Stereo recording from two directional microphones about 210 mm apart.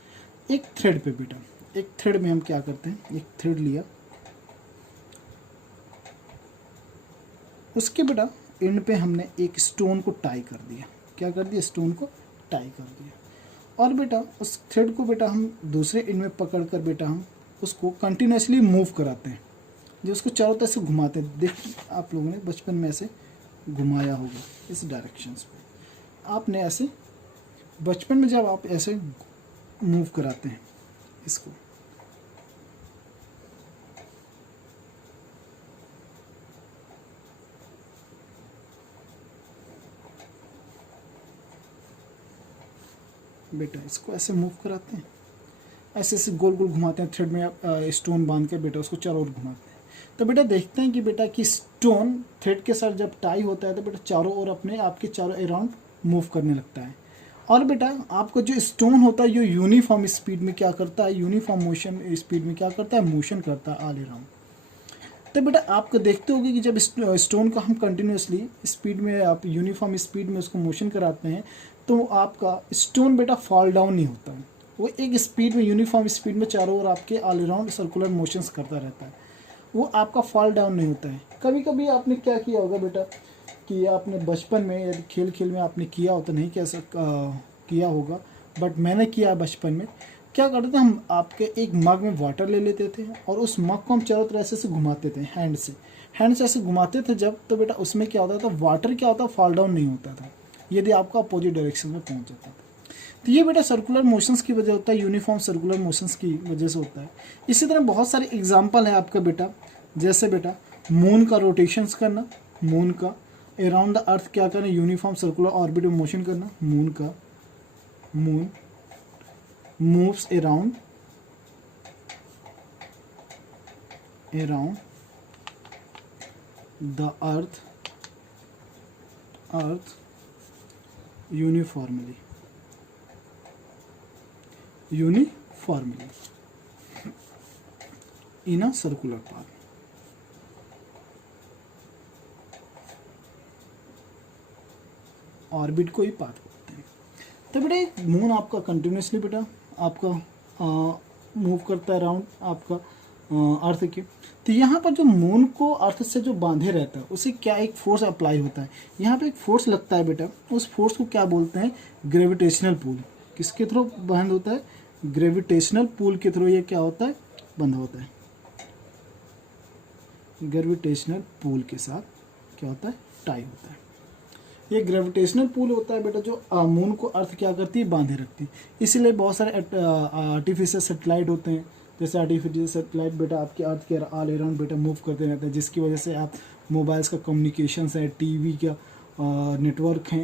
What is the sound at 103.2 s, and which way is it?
Speech, 40° right (ahead or behind).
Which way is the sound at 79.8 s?
35° right (ahead or behind).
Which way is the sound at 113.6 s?
45° right (ahead or behind).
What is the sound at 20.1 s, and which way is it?
Speech, 40° right (ahead or behind).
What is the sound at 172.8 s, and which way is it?
Speech, 35° right (ahead or behind).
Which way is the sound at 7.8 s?
40° right (ahead or behind).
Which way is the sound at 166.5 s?
40° right (ahead or behind).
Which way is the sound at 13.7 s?
40° right (ahead or behind).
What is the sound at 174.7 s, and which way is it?
Speech, 35° right (ahead or behind).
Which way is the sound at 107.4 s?
40° right (ahead or behind).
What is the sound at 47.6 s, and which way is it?
Speech, 40° right (ahead or behind).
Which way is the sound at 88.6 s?
35° right (ahead or behind).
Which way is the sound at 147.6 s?
40° right (ahead or behind).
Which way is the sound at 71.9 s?
35° right (ahead or behind).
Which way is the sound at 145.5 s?
40° right (ahead or behind).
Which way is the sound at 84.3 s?
25° right (ahead or behind).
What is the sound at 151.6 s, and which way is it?
Speech, 30° right (ahead or behind).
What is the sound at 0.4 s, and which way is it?
Speech, 35° right (ahead or behind).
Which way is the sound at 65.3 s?
40° right (ahead or behind).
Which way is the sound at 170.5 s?
40° right (ahead or behind).